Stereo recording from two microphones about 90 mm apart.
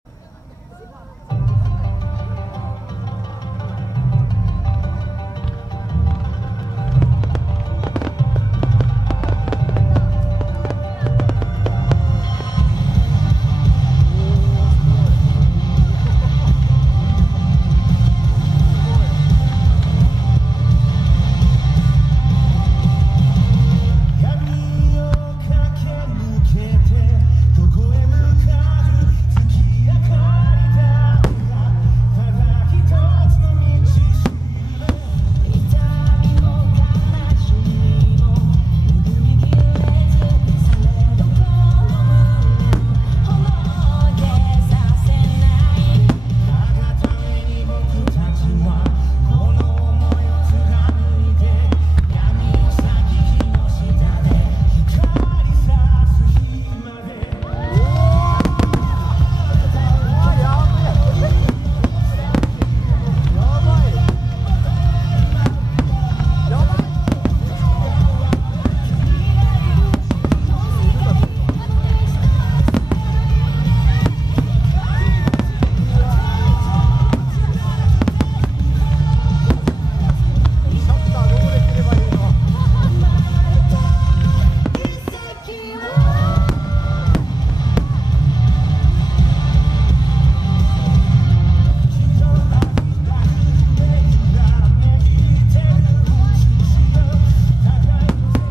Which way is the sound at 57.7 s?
50° left (ahead or behind).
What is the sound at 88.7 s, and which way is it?
Music, 50° left (ahead or behind).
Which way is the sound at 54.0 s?
50° left (ahead or behind).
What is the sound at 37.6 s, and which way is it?
Music, 50° left (ahead or behind).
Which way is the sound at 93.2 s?
50° left (ahead or behind).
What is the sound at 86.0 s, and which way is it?
Music, 50° left (ahead or behind).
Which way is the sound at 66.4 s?
45° left (ahead or behind).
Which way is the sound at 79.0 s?
50° left (ahead or behind).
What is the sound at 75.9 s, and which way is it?
Fireworks, 50° left (ahead or behind).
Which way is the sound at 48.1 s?
45° left (ahead or behind).